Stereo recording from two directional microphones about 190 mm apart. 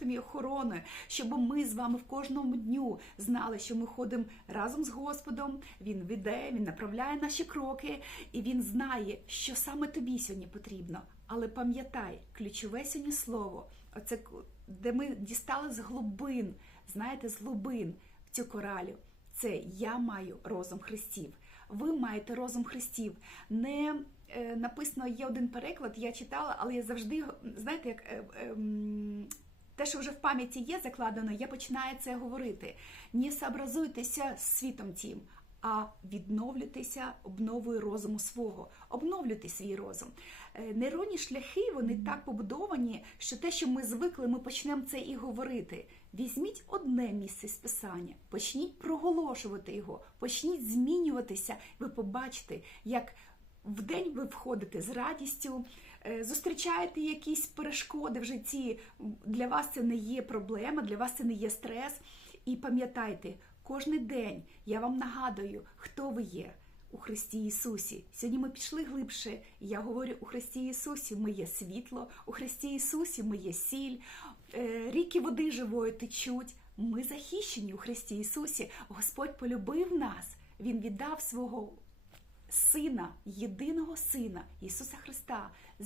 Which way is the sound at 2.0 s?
15° right (ahead or behind).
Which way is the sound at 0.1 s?
10° right (ahead or behind).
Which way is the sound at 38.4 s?
15° right (ahead or behind).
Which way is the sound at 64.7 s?
10° right (ahead or behind).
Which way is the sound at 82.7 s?
5° right (ahead or behind).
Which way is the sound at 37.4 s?
30° right (ahead or behind).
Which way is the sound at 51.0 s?
10° right (ahead or behind).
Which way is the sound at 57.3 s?
10° right (ahead or behind).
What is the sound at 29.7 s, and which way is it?
A woman's voice, 5° right (ahead or behind).